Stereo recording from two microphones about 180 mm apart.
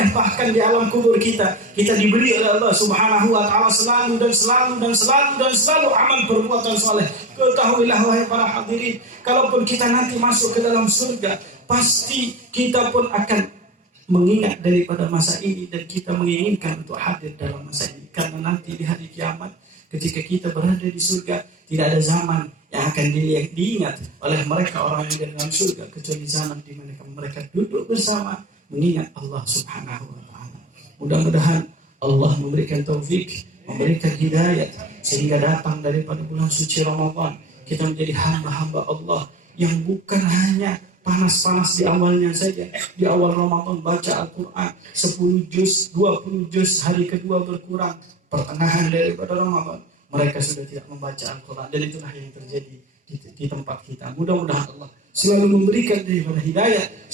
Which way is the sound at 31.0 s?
45° right (ahead or behind).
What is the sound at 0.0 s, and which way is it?
A man's voice, 45° right (ahead or behind).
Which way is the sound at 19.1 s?
45° right (ahead or behind).